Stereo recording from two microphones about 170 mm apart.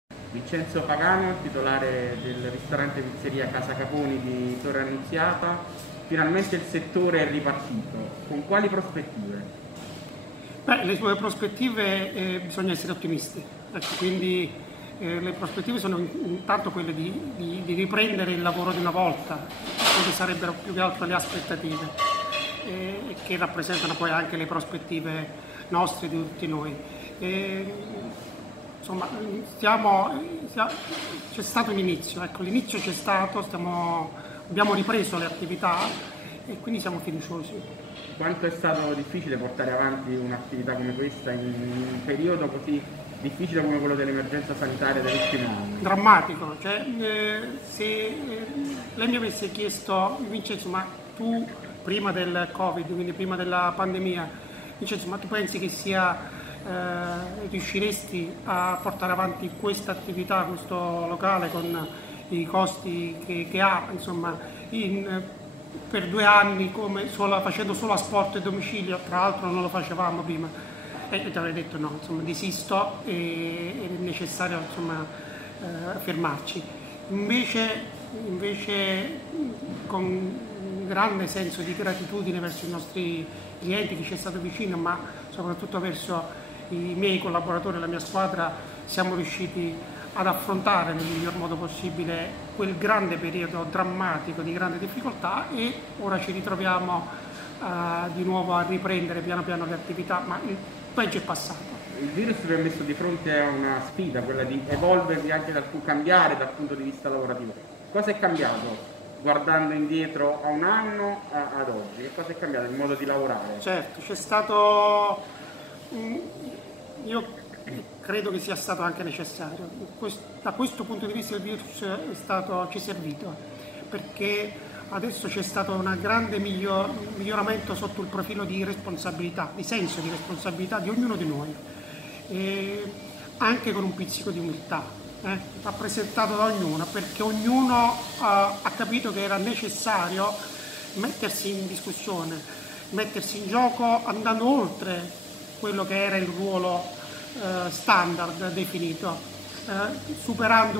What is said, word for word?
Vincenzo Pagano, titolare del ristorante pizzeria Casa Caponi di Torre Annunziata. Finalmente il settore è ripartito. Con quali prospettive? Beh, le sue prospettive eh, bisogna essere ottimisti. Ecco, quindi eh, le prospettive sono intanto quelle di, di, di riprendere il lavoro di una volta, quelle sarebbero più che altro le aspettative, eh, che rappresentano poi anche le prospettive nostre di tutti noi. Eh, Insomma, stiamo, c'è stato un inizio, ecco, l'inizio c'è stato, stiamo, abbiamo ripreso le attività e quindi siamo fiduciosi. Quanto è stato difficile portare avanti un'attività come questa in un periodo così difficile come quello dell'emergenza sanitaria degli ultimi anni? Drammatico, cioè, eh, se eh, lei mi avesse chiesto, Vincenzo, ma tu prima del Covid, quindi prima della pandemia, Vincenzo, ma tu pensi che sia... Eh, riusciresti a portare avanti questa attività, questo locale con i costi che, che ha, insomma, in, per due anni come solo, facendo solo asporto e domicilio, tra l'altro non lo facevamo prima, e ti avrei detto no, insomma, desisto e, ed è necessario, insomma, eh, fermarci. Invece, invece con un grande senso di gratitudine verso i nostri clienti, chi ci è stato vicino, ma soprattutto verso i miei collaboratori e la mia squadra, siamo riusciti ad affrontare nel miglior modo possibile quel grande periodo drammatico di grande difficoltà e ora ci ritroviamo uh, di nuovo a riprendere piano piano le attività, ma il peggio è passato. Il virus vi ha messo di fronte a una sfida, quella di evolvervi anche dal cambiare dal punto di vista lavorativo. Cosa è cambiato? Guardando indietro a un anno a, ad oggi, che cosa è cambiato? Il modo di lavorare? Certo, c'è stato, io credo che sia stato anche necessario, da questo punto di vista il virus è stato, ci è servito, perché adesso c'è stato un grande miglior, miglioramento sotto il profilo di responsabilità, di senso di responsabilità di ognuno di noi, e anche con un pizzico di umiltà. Eh, rappresentato da ognuno, perché ognuno uh, ha capito che era necessario mettersi in discussione, mettersi in gioco andando oltre quello che era il ruolo uh, standard definito, uh, superando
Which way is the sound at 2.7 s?
70° right (ahead or behind).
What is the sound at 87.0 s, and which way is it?
A man's voice, 10° left (ahead or behind).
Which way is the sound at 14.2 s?
10° left (ahead or behind).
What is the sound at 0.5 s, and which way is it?
Speech, 75° right (ahead or behind).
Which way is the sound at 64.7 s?
10° left (ahead or behind).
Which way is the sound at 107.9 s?
70° right (ahead or behind).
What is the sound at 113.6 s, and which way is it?
Speech, 10° left (ahead or behind).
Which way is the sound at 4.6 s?
75° right (ahead or behind).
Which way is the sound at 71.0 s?
10° left (ahead or behind).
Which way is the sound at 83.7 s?
10° left (ahead or behind).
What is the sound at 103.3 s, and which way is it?
A man's voice, 70° right (ahead or behind).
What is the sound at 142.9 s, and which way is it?
Speech, 5° left (ahead or behind).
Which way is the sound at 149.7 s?
10° left (ahead or behind).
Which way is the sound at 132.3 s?
10° left (ahead or behind).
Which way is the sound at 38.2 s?
75° right (ahead or behind).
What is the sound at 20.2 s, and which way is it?
A man's voice, 10° left (ahead or behind).